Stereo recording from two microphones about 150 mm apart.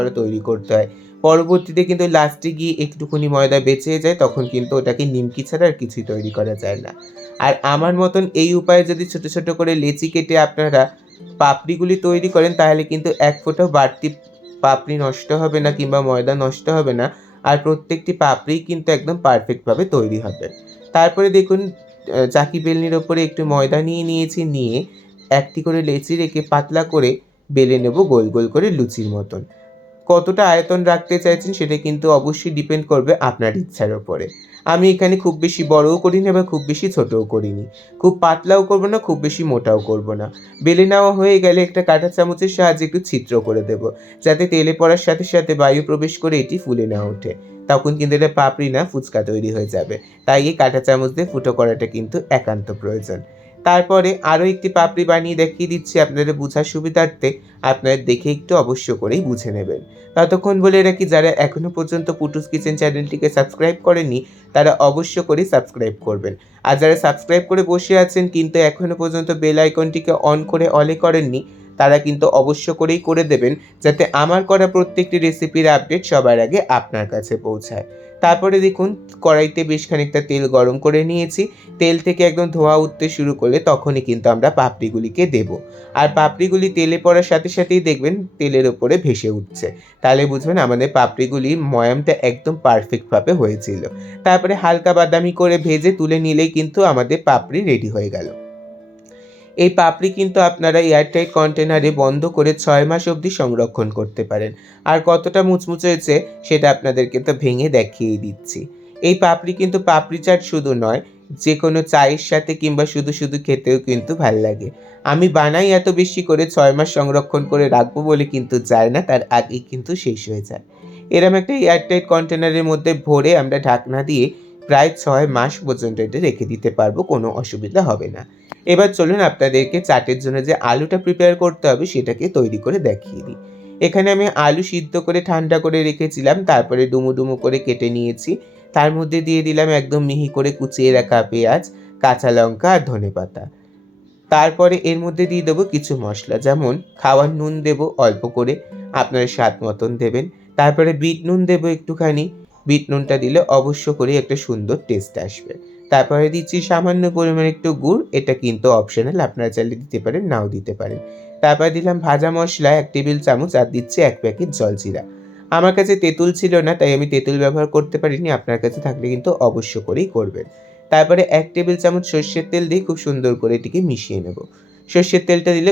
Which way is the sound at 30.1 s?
15° left (ahead or behind).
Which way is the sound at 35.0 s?
5° right (ahead or behind).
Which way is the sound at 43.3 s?
10° right (ahead or behind).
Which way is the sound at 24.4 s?
10° right (ahead or behind).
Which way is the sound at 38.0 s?
15° left (ahead or behind).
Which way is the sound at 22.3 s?
20° left (ahead or behind).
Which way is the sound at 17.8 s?
15° left (ahead or behind).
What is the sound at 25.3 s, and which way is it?
Speech, 20° left (ahead or behind).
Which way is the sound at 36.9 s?
5° right (ahead or behind).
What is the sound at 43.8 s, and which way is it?
Speech, 15° left (ahead or behind).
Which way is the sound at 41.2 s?
15° left (ahead or behind).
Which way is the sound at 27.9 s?
10° right (ahead or behind).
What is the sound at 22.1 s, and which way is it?
Speech, 5° right (ahead or behind).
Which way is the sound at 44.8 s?
15° left (ahead or behind).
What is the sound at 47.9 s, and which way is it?
Speech, 10° right (ahead or behind).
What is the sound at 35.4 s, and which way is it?
Speech, 15° left (ahead or behind).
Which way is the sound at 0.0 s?
5° right (ahead or behind).